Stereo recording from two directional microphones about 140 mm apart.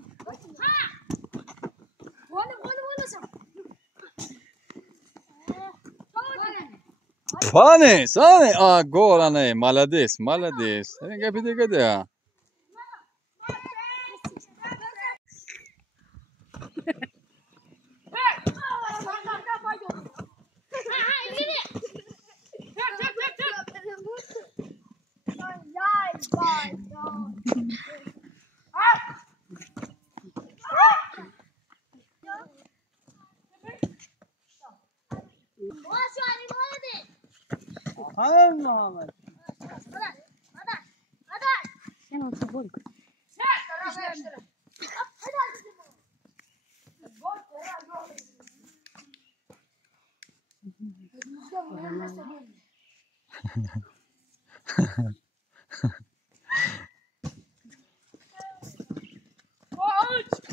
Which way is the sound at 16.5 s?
Centre (ahead or behind).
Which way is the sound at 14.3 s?
80° left.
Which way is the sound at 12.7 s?
10° right (ahead or behind).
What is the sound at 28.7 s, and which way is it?
Horse, 20° left (ahead or behind).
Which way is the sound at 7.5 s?
Centre (ahead or behind).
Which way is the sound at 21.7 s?
Centre (ahead or behind).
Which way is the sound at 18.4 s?
10° left (ahead or behind).